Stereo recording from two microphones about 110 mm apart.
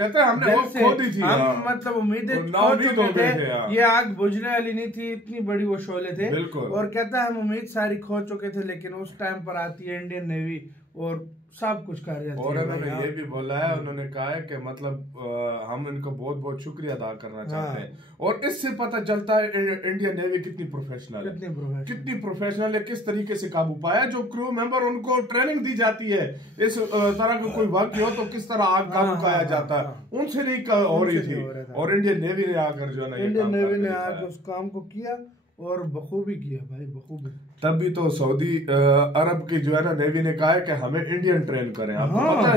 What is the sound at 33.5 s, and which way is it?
A man's voice, 30° left (ahead or behind).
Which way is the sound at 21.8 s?
45° right (ahead or behind).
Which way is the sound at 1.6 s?
20° left (ahead or behind).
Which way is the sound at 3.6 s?
20° left (ahead or behind).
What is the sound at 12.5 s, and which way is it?
A man's voice, 45° right (ahead or behind).